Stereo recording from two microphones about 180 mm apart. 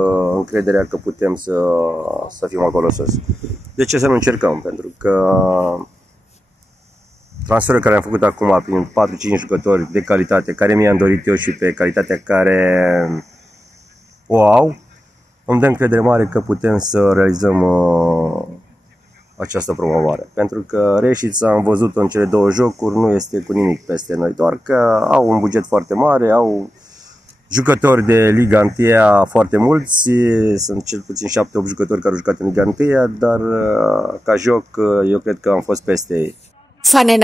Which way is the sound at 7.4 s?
10° right (ahead or behind).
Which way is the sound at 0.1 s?
15° right (ahead or behind).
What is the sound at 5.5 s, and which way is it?
Speech, centre (ahead or behind).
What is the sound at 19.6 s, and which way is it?
Speech, 10° right (ahead or behind).